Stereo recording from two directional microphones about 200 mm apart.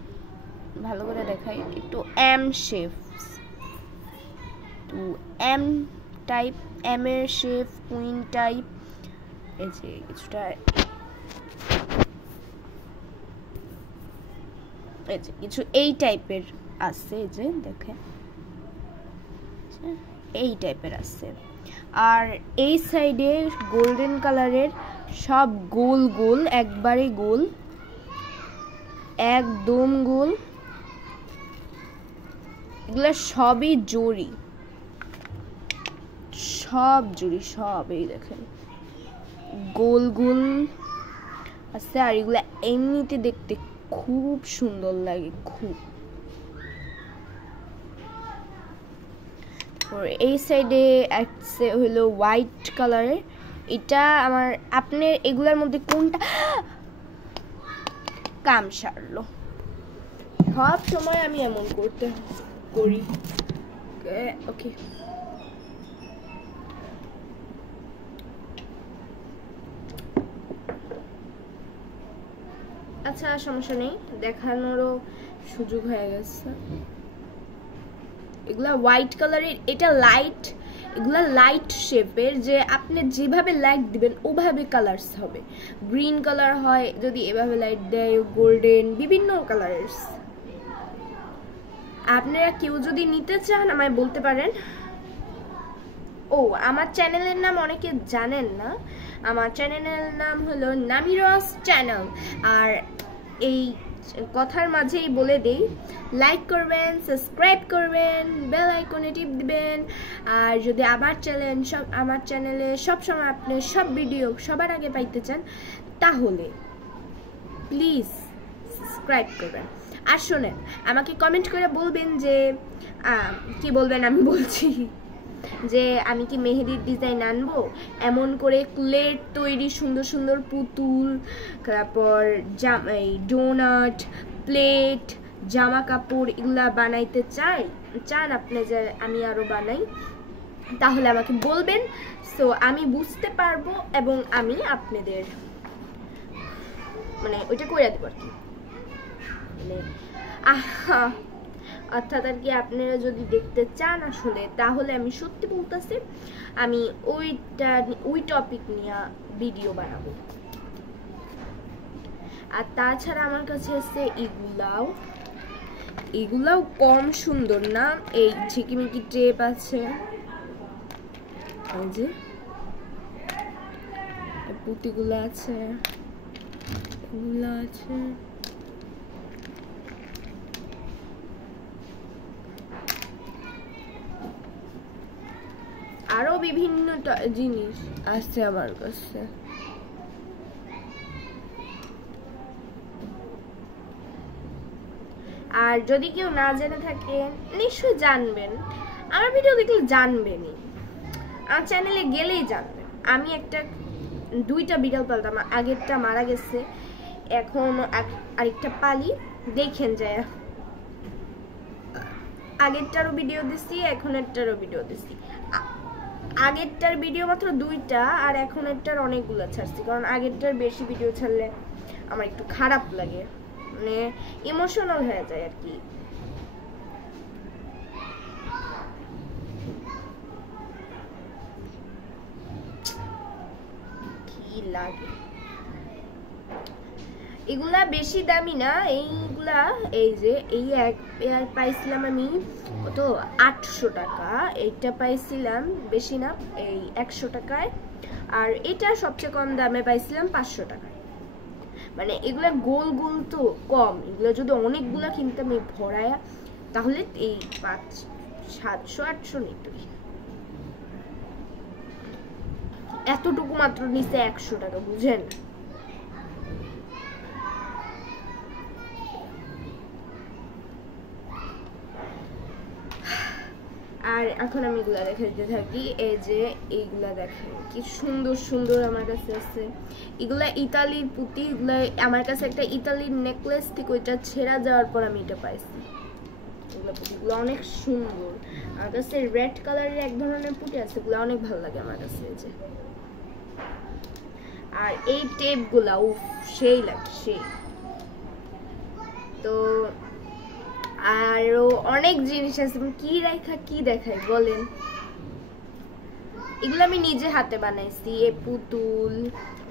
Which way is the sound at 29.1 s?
5° right (ahead or behind).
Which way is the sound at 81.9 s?
55° left (ahead or behind).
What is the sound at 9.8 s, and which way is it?
A woman's voice, 5° right (ahead or behind).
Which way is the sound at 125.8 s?
55° left (ahead or behind).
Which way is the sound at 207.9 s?
60° left (ahead or behind).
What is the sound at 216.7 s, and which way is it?
A woman's voice, 55° left (ahead or behind).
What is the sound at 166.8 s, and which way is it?
A woman's voice, 55° left (ahead or behind).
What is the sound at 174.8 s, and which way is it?
A woman's voice, 55° left (ahead or behind).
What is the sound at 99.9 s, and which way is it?
A woman's voice, 55° left (ahead or behind).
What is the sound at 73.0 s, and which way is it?
A woman's voice, 65° left (ahead or behind).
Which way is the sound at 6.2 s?
5° right (ahead or behind).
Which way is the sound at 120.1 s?
60° left (ahead or behind).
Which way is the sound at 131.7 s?
70° left (ahead or behind).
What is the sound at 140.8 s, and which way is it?
A woman's voice, 55° left (ahead or behind).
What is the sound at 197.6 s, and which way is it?
A woman's voice, 55° left (ahead or behind).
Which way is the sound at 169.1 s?
55° left (ahead or behind).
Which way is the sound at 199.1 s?
60° left (ahead or behind).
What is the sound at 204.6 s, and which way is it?
A woman's voice, 60° left (ahead or behind).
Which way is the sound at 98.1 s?
55° left (ahead or behind).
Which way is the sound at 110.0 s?
50° left (ahead or behind).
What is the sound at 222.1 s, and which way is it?
A woman's voice, 60° left (ahead or behind).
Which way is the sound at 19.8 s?
5° right (ahead or behind).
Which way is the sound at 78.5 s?
50° left (ahead or behind).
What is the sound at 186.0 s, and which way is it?
A woman's voice, 65° left (ahead or behind).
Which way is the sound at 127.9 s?
60° left (ahead or behind).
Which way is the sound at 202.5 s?
55° left (ahead or behind).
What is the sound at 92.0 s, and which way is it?
A woman's voice, 55° left (ahead or behind).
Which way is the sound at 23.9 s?
10° right (ahead or behind).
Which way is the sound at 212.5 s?
60° left (ahead or behind).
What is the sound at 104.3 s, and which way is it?
A woman's voice, 50° left (ahead or behind).